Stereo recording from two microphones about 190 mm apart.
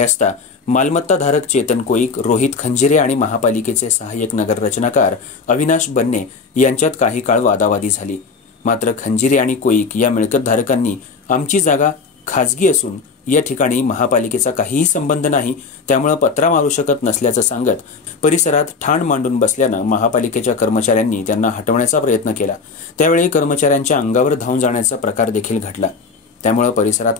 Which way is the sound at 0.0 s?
40° left (ahead or behind).